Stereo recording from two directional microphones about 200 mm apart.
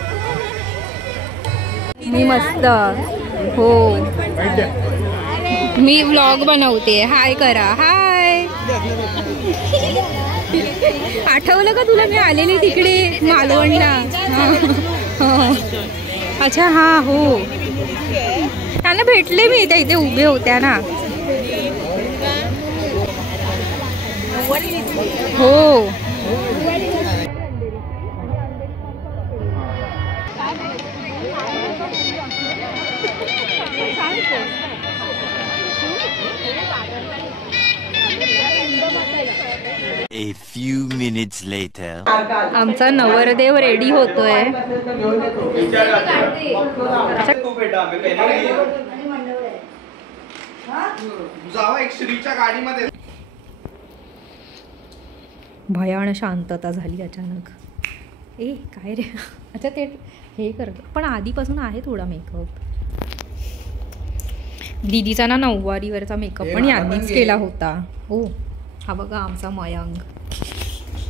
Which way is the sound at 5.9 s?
45° right (ahead or behind).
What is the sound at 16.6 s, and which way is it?
Speech, 15° right (ahead or behind).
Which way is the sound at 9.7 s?
40° right (ahead or behind).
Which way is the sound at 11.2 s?
50° right (ahead or behind).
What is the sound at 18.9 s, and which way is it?
Speech, 10° right (ahead or behind).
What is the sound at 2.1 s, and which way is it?
Speech, 15° right (ahead or behind).